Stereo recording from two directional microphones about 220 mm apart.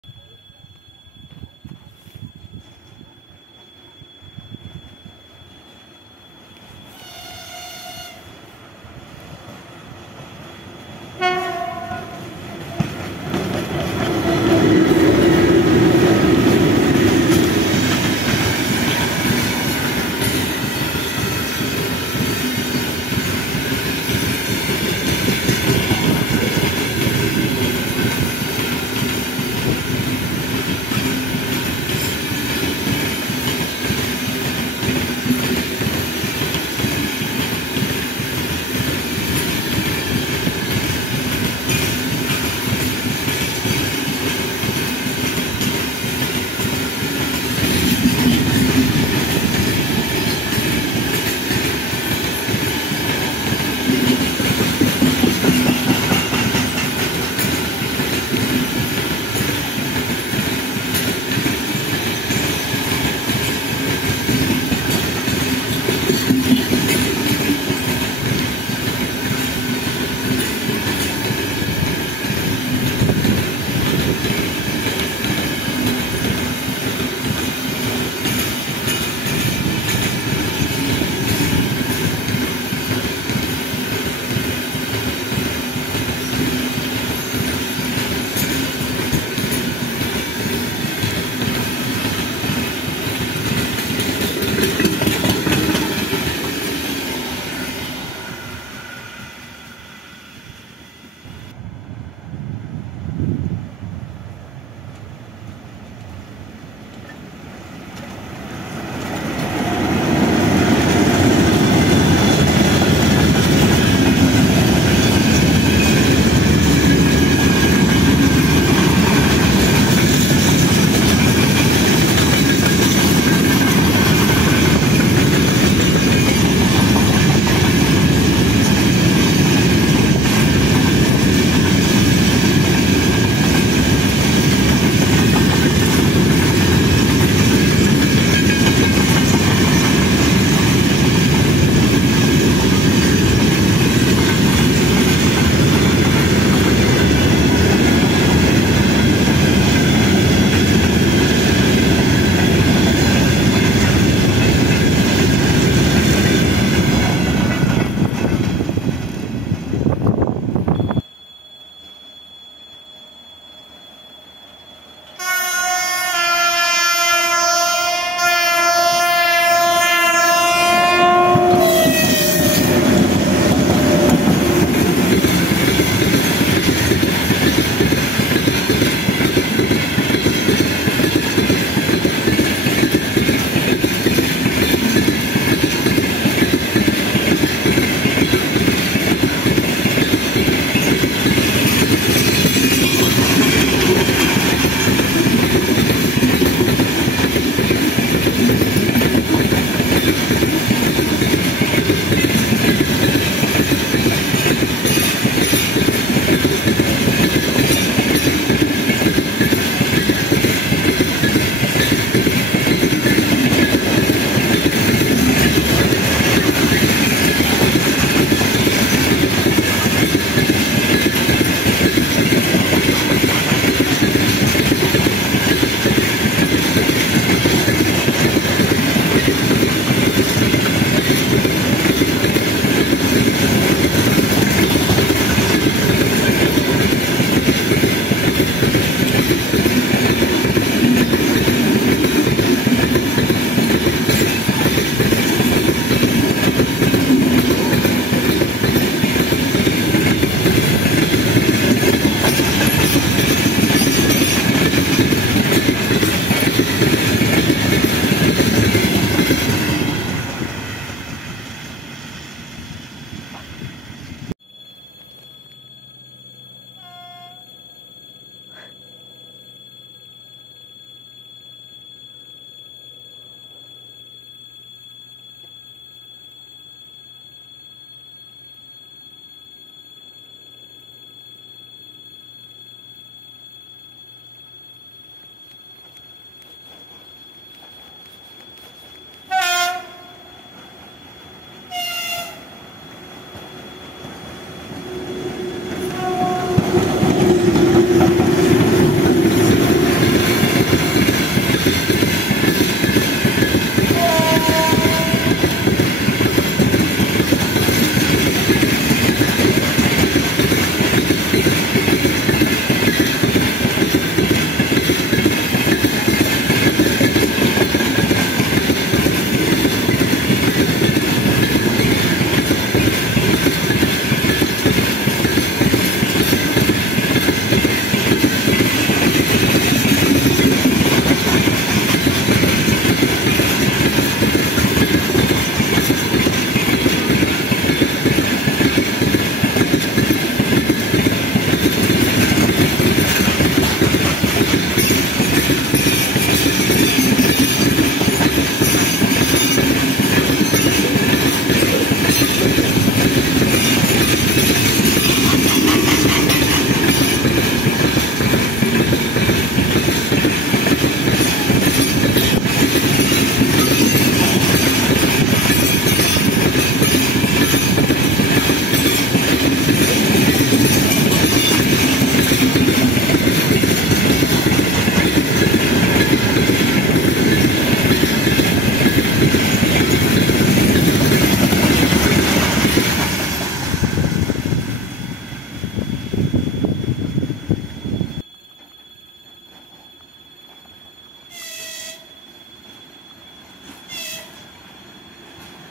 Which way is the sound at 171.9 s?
50° right (ahead or behind).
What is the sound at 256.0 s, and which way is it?
Vehicle, 50° left (ahead or behind).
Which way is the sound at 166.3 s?
5° left (ahead or behind).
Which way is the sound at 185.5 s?
50° left (ahead or behind).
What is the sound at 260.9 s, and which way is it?
Vehicle, centre (ahead or behind).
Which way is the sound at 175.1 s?
55° left (ahead or behind).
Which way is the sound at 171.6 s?
25° right (ahead or behind).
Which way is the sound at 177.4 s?
50° left (ahead or behind).